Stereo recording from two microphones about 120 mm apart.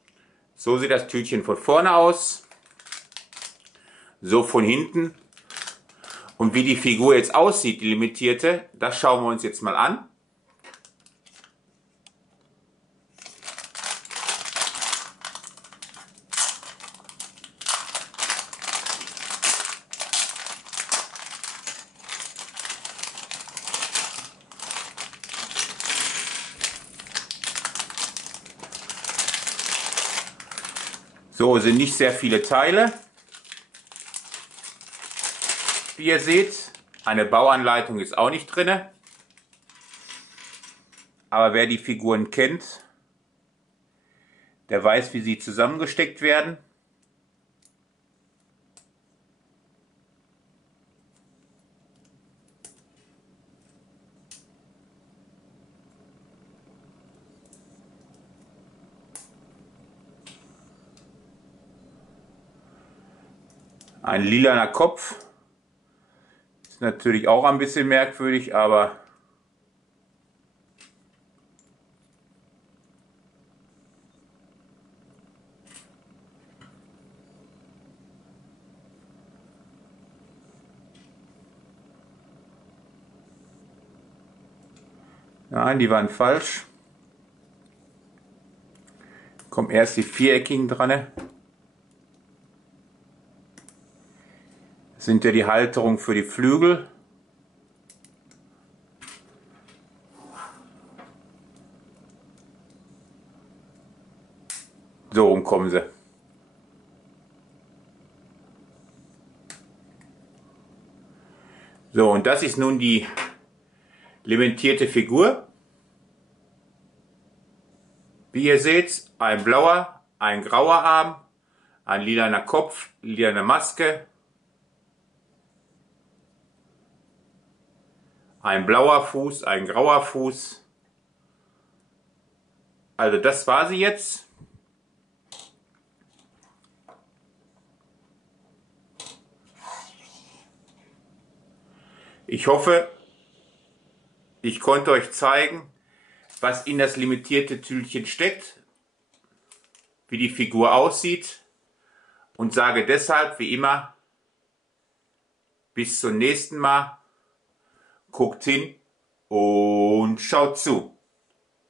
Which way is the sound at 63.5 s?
5° right (ahead or behind).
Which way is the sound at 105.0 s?
20° right (ahead or behind).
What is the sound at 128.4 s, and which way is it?
Speech, 10° right (ahead or behind).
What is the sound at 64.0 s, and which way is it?
Speech, 20° right (ahead or behind).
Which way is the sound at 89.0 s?
10° right (ahead or behind).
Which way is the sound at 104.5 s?
5° right (ahead or behind).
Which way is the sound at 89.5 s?
15° right (ahead or behind).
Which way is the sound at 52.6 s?
5° right (ahead or behind).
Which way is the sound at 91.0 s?
Centre (ahead or behind).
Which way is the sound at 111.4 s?
10° right (ahead or behind).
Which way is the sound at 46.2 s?
15° right (ahead or behind).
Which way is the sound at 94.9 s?
20° right (ahead or behind).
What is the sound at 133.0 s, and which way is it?
Speech, 15° right (ahead or behind).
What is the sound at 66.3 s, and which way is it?
Speech, 20° right (ahead or behind).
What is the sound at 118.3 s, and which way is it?
Speech, 10° right (ahead or behind).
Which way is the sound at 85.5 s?
15° right (ahead or behind).